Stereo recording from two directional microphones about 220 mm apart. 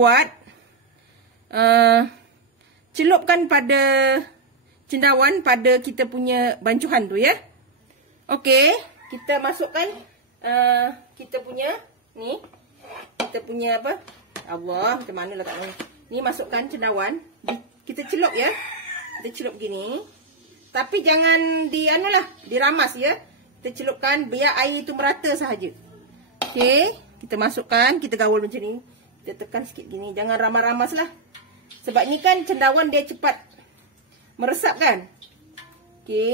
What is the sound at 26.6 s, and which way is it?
Speech, 55° right (ahead or behind).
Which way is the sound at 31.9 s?
55° right (ahead or behind).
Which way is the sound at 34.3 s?
55° right (ahead or behind).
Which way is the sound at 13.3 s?
50° right (ahead or behind).